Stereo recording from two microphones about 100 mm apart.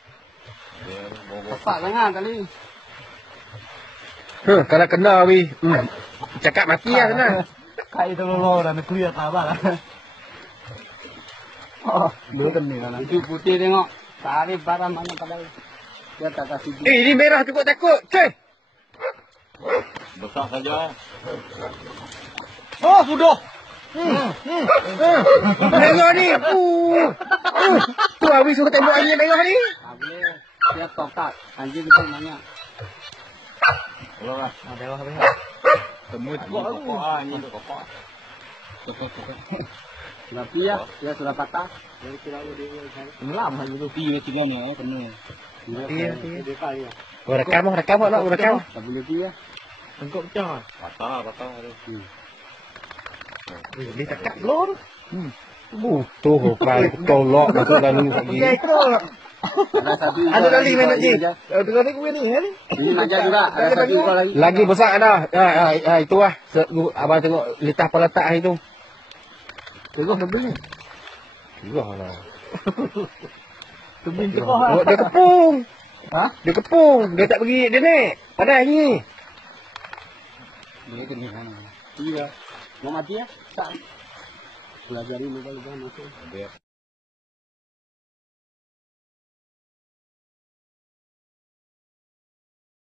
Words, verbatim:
Pasangan tadi. Huh, kalau kena wi, hmm. cakap mati lah kena. Kayak itu lolo dan kuliah apa lah. Oh, dua kena lah. Itu putih tengok. Tarik barang mana padahal. Dia tak kasih. Eh, ini merah tu kok takut. Cek. Besar saja. Oh, sudah. Hmm. Hmm. Merah ni. Uh. Uh. Tu habis suruh tembak angin merah ni. Boleh. Dia tokat. Anjing tu banyak. Kalau lah. Ada apa habis? Semut kokok ni kokok. Sudah pia, dia sudah patah. Dari kira dia melam hanya tu pi tiga ni kena. Iya, iya. Oh, rekam, rekam nak rekam. Tak boleh pia. Tengkok pecah. Patah, patah tu. Dia tekak belum? Hmm. Uh, tu kalau tolak masuk dalam lagi. Ada lagi mana je? Ada lagi kau ni, ni. Ini nak jadi juga. Ada satu lagi. Lagi besar ada. Ah, ah, itu lah. Abang tengok litah peletak itu. Tengok tebing ni. Tengok lah. Tebing tengok lah. Dia kepung. Ha? Dia kepung. Dia tak pergi dia naik. Padahal ni. Dia kena mana? Iya. Mau mati ya? Tak. Pelajari lupa-lupa masuk. Ada.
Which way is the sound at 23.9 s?
Centre (ahead or behind).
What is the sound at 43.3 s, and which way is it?
Speech, centre (ahead or behind).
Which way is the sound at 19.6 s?
Centre (ahead or behind).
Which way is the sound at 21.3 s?
Centre (ahead or behind).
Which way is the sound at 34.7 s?
Centre (ahead or behind).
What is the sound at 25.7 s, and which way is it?
Speech, centre (ahead or behind).